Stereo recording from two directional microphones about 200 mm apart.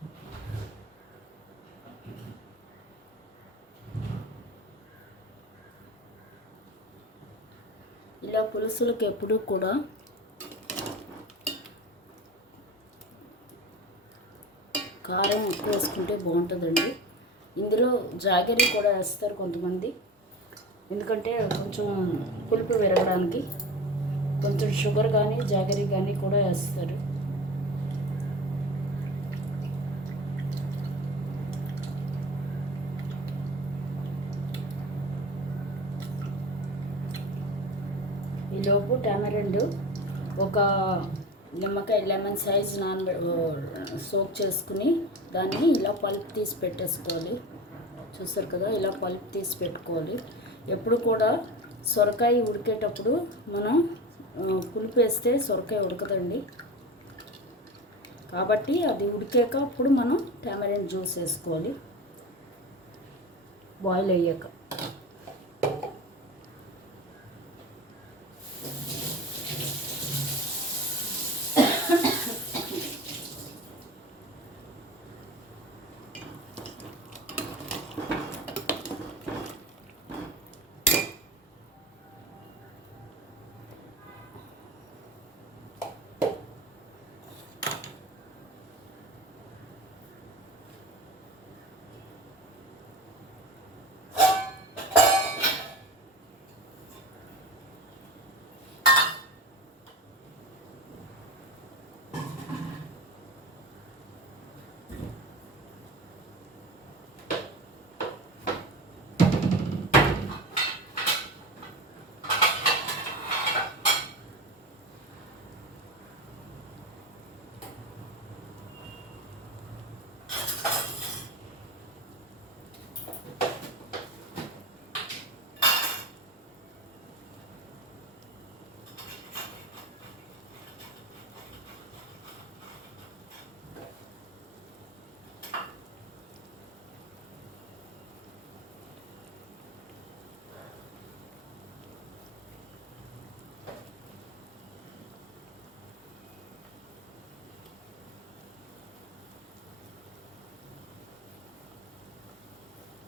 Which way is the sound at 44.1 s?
60° left (ahead or behind).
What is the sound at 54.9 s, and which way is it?
A woman's voice, 55° left (ahead or behind).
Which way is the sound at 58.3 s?
55° left (ahead or behind).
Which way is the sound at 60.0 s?
55° left (ahead or behind).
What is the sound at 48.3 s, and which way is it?
A woman's voice, 55° left (ahead or behind).